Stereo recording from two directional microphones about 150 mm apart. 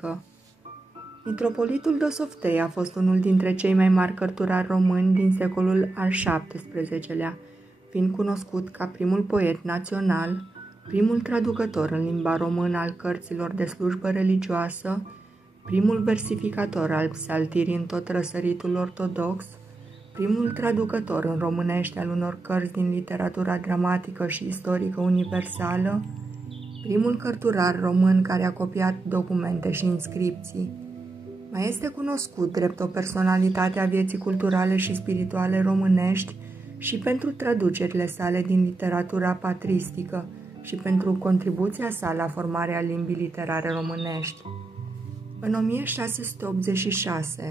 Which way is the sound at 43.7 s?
5° right (ahead or behind).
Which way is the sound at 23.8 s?
15° right (ahead or behind).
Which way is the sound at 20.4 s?
10° right (ahead or behind).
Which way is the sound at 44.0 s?
25° right (ahead or behind).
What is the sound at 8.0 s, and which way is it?
Speech, centre (ahead or behind).